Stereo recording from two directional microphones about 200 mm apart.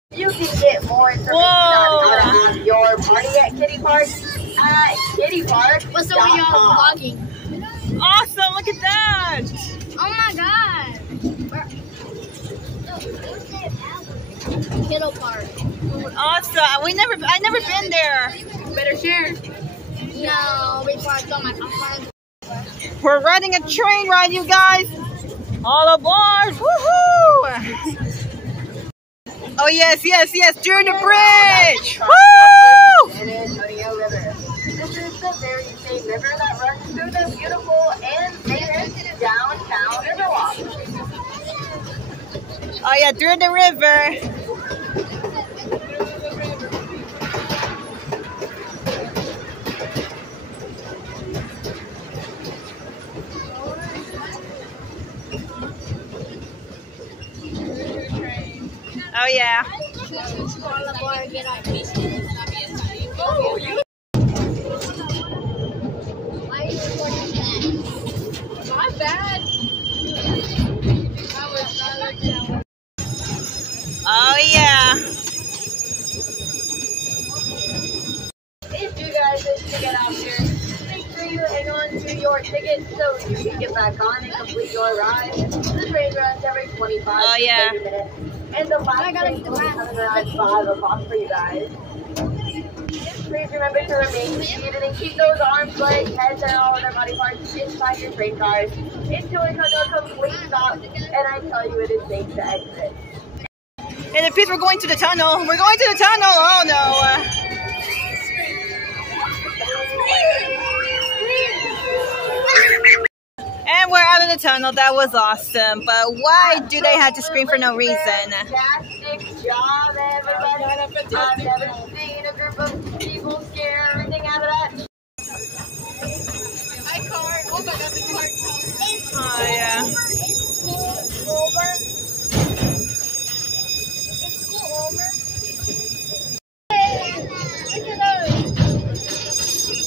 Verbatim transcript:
You can get more information Whoa. on how to have your party at Kitty Park at kitty park. What's up with y'all vlogging? Awesome! Look at that! Oh my god! Kitty Park. Awesome! We never, I never been there. Better share. No, before I tell my friends. We're riding a train ride, you guys. All aboard! Woohoo! Oh yes, yes, yes! During the bridge! Woo! San Antonio River. This is the very same river that runs through the beautiful and famous downtown Riverwalk. Oh yeah, through the river. Oh yeah. Oh, you not bad. Oh yeah. If you guys wish to get off here, make sure you hang on to your tickets so you can get back on and complete your ride. The train runs every twenty-five oh, to yeah. thirty minutes. And the last train will be coming around five o'clock for you guys. Just please remember to remain seated and keep those arms, legs, heads, and all other body parts inside your train cars until we come to a complete stop, and I tell you it is safe to exit. And the people are going to the tunnel. We're going to the tunnel. Oh no. And we're out of the tunnel. That was awesome. But why do they have to scream for no reason? Fantastic job, everybody. I've never seen a group of people scare everything out of that. Hi, car. Oh my god, the car. Oh, yeah. Is school over? Is school over? Hey, look at those.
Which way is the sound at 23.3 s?
5° left (ahead or behind).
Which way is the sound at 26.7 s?
Centre (ahead or behind).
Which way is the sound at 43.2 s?
30° right (ahead or behind).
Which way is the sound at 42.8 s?
15° right (ahead or behind).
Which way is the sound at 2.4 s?
40° left (ahead or behind).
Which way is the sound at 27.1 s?
5° left (ahead or behind).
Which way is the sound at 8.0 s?
10° left (ahead or behind).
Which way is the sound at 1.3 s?
10° left (ahead or behind).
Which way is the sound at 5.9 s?
45° left (ahead or behind).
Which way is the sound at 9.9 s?
45° left (ahead or behind).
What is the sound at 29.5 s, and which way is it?
Speech, 5° left (ahead or behind).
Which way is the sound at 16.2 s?
5° left (ahead or behind).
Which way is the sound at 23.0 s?
10° left (ahead or behind).